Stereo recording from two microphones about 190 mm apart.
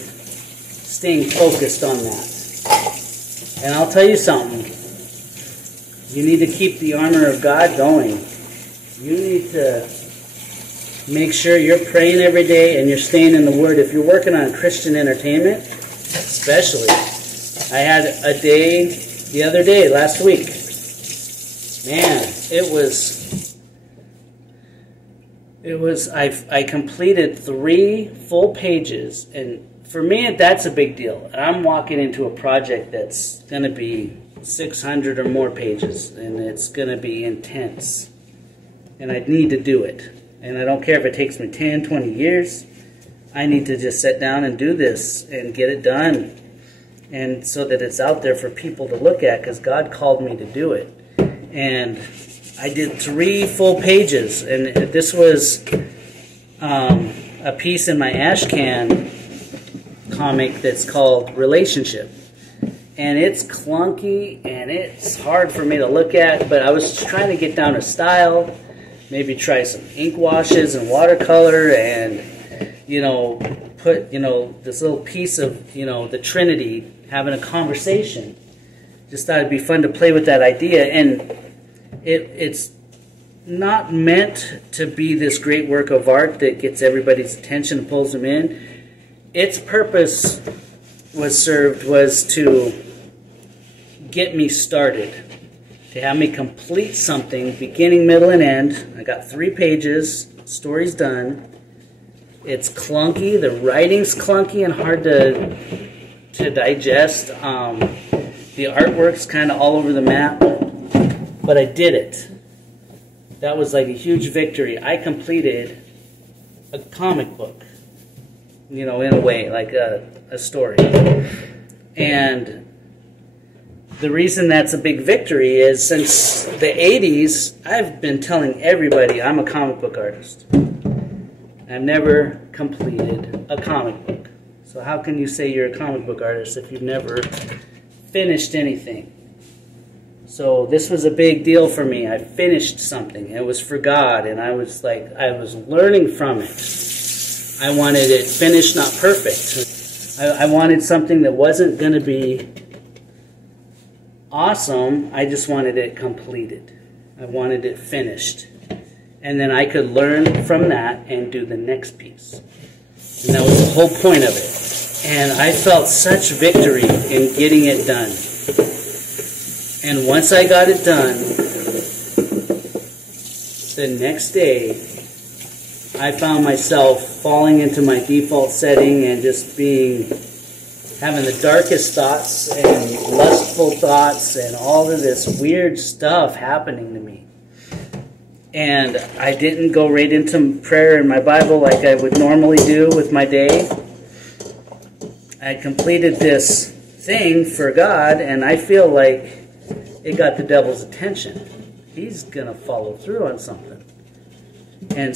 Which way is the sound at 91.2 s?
5° left (ahead or behind).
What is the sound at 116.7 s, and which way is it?
Speech, centre (ahead or behind).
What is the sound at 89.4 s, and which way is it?
Speech, 10° left (ahead or behind).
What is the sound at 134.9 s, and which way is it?
Speech, 5° left (ahead or behind).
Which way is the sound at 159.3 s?
5° left (ahead or behind).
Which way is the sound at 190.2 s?
5° left (ahead or behind).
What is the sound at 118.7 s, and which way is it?
Speech, 5° left (ahead or behind).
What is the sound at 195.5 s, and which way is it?
Speech, 5° left (ahead or behind).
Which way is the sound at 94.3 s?
5° left (ahead or behind).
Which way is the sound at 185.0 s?
Centre (ahead or behind).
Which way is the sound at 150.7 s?
Centre (ahead or behind).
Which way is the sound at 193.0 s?
Centre (ahead or behind).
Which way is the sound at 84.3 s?
5° left (ahead or behind).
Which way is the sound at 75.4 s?
5° left (ahead or behind).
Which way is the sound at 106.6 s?
5° left (ahead or behind).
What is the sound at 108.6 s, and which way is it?
Speech, 5° left (ahead or behind).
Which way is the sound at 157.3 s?
5° left (ahead or behind).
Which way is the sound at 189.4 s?
50° right (ahead or behind).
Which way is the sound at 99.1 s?
60° right (ahead or behind).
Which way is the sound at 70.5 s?
Centre (ahead or behind).